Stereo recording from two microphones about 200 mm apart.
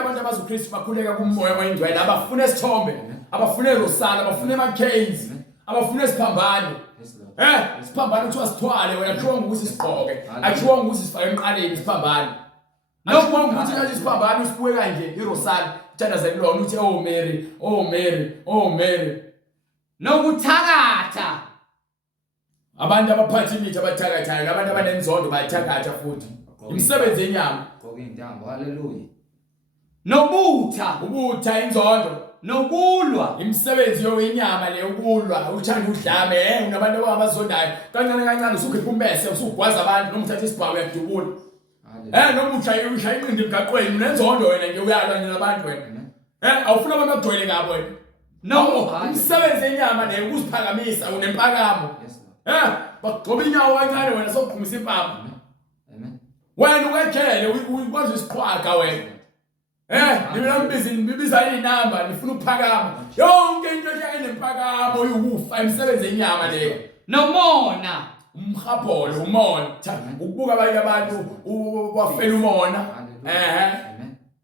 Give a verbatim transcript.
abantu abazuKristu bakhuleka kumoya oyingcwele abafuna isithombe abafuna ezosana abafuna emacanes abafuna isiphambano eh isiphambano kuthiwa sithwale wena kuthiwa ukuthi sigqoke akuthiwa ukuthi sifake emqaleni isiphambano lokho ukuthi kathi isiphambano sibuye kanje irosana thandaza ilona uthi oh Mary oh Mary oh Mary nokuthakatha abantu abaphatha imithi abathakathayo abantu abanenzondo bayathakatha futhi imisebenzi yenyama gqoke intambo haleluya nobutha ubutha inzondo nokulwa imisebenzi yenyama le ukulwa uthanda udlame eh unabantu abazondayo kancane kancane usukhipha umbese usugwaza abantu nomthatha isibhawu yakudubula eh nomutsha uyishaya inqindi emgaqweni unenzondo wena nje uyalwa nabantu wena eh awufuna abantu bagcwele ngabo wena no imisebenzi yenyama le ukuziphakamisa unempakamo eh bagcoba inyawo kancane wena sokuqhumisa impama amen wena ukekele ukwazi isiqhwaga wena eh nibona mbizi nibiza inamba nifuna ukuphakama yonke into enempakamo uyukufa imisebenzi yenyama leyo nomona umkhapolo umona ukubuka abanye abantu bafela umona eh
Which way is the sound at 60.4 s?
20° left (ahead or behind).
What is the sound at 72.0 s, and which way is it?
A man's voice, 20° left (ahead or behind).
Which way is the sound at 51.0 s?
20° left (ahead or behind).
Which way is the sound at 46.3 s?
20° left (ahead or behind).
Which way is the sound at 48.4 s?
5° right (ahead or behind).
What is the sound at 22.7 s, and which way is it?
A man's voice, 25° left (ahead or behind).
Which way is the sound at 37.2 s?
20° left (ahead or behind).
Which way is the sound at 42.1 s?
20° left (ahead or behind).